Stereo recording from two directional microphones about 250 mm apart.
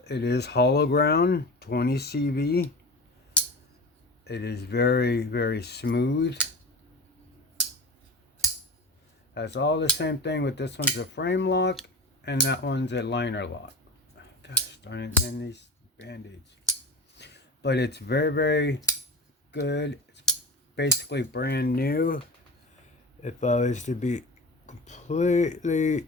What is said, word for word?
It is hollow ground, twenty C V. It is very, very smooth. That's all the same thing with this one's a frame lock and that one's a liner lock. Gosh darn it, man, these Band-Aids. But it's very, very good. It's basically brand new. If I was to be completely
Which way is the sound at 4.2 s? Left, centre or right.
Left.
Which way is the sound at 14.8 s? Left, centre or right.
Left.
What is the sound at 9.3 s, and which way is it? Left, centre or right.
Speech, left.